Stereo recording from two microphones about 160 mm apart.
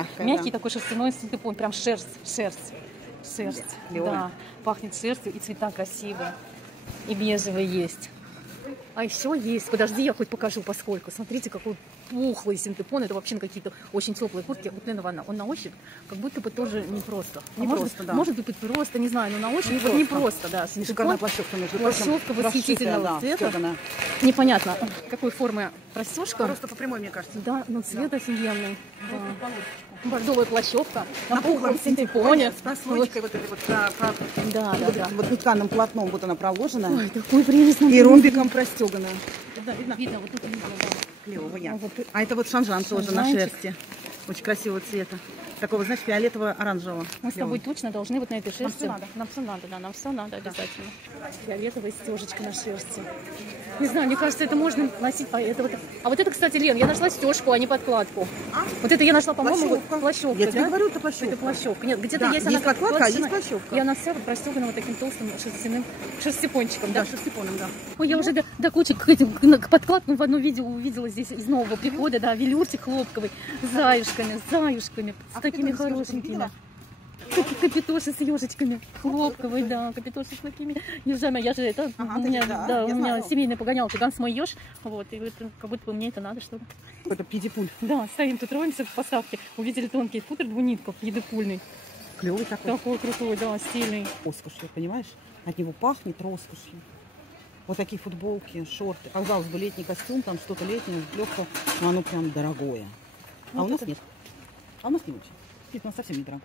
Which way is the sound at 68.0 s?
20° left (ahead or behind).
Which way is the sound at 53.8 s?
25° right (ahead or behind).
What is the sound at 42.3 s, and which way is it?
Speech, 20° right (ahead or behind).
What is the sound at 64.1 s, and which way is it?
Speech, 15° right (ahead or behind).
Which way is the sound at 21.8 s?
15° right (ahead or behind).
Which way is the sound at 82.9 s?
20° left (ahead or behind).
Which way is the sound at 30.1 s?
25° right (ahead or behind).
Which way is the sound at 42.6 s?
10° right (ahead or behind).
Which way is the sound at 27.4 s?
15° right (ahead or behind).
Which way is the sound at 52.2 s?
25° right (ahead or behind).